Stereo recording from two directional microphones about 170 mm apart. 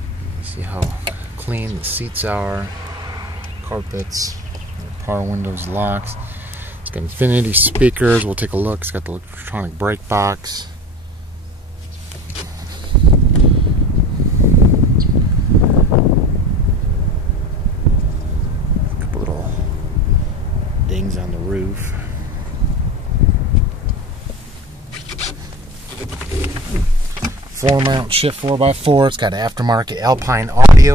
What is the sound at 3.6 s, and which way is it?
Speech, 15° right (ahead or behind).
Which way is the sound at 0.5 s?
10° right (ahead or behind).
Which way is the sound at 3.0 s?
25° right (ahead or behind).